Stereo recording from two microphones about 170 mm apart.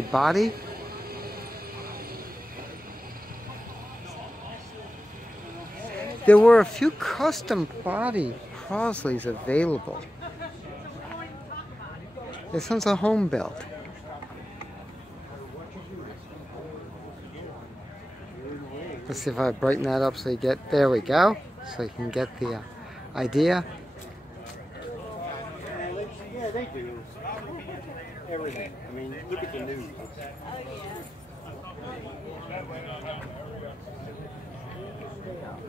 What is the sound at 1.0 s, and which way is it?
Vehicle, 60° right (ahead or behind).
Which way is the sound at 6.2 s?
5° left (ahead or behind).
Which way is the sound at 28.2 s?
40° left (ahead or behind).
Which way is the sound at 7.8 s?
10° right (ahead or behind).